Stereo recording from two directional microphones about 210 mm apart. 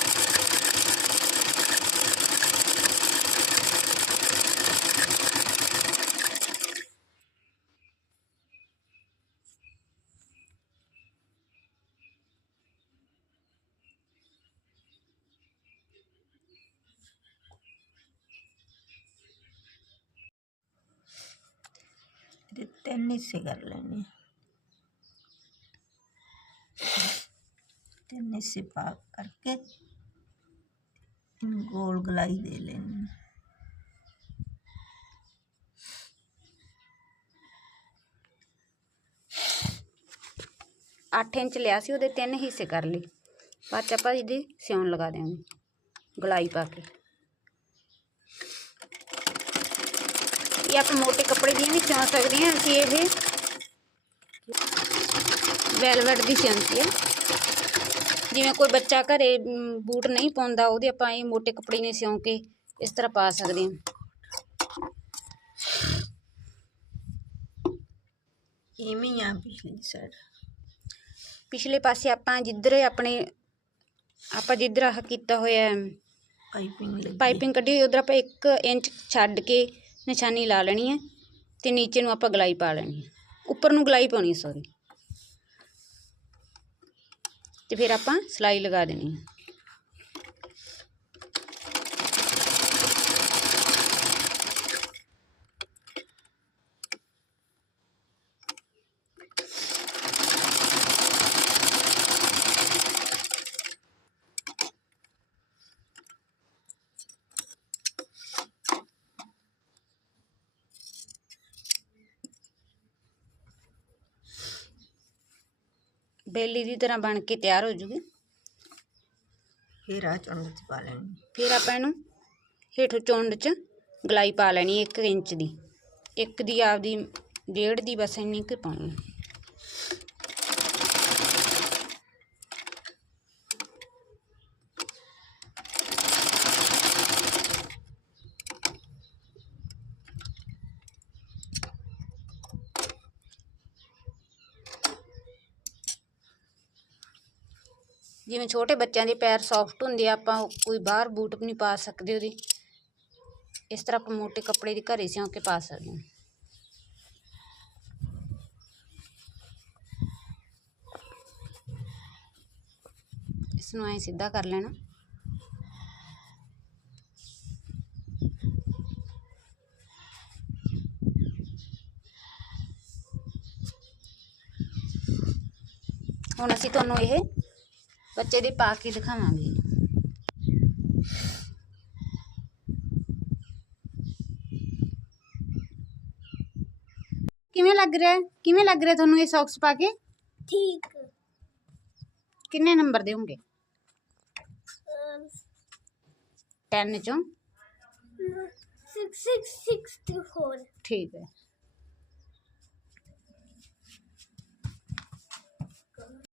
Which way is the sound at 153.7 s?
5° right (ahead or behind).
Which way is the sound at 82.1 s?
Centre (ahead or behind).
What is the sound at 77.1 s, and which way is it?
A woman's voice, 5° right (ahead or behind).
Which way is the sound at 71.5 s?
5° left (ahead or behind).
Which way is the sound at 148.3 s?
5° right (ahead or behind).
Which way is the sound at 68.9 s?
65° left (ahead or behind).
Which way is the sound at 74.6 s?
Centre (ahead or behind).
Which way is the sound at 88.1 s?
Centre (ahead or behind).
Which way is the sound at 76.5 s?
65° left (ahead or behind).